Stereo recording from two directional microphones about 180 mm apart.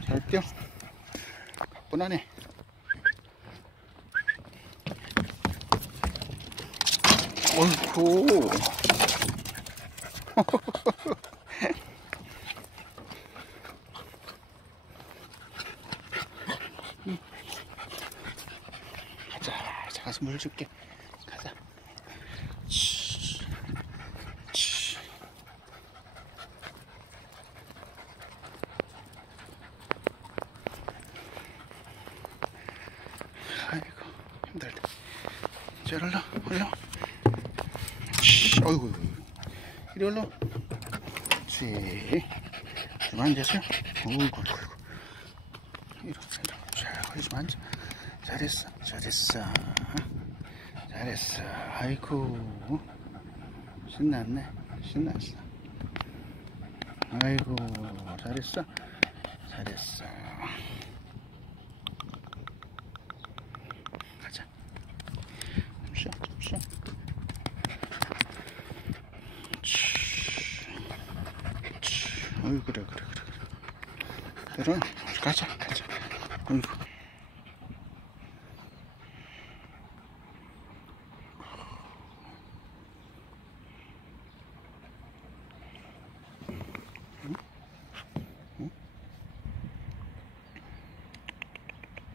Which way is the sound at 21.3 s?
5° left (ahead or behind).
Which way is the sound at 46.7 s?
15° left (ahead or behind).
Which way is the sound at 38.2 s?
5° left (ahead or behind).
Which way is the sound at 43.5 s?
50° left (ahead or behind).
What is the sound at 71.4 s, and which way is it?
Dog, 10° left (ahead or behind).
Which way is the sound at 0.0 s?
5° left (ahead or behind).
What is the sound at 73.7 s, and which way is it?
Dog, 5° left (ahead or behind).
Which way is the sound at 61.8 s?
5° right (ahead or behind).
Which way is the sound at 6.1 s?
10° right (ahead or behind).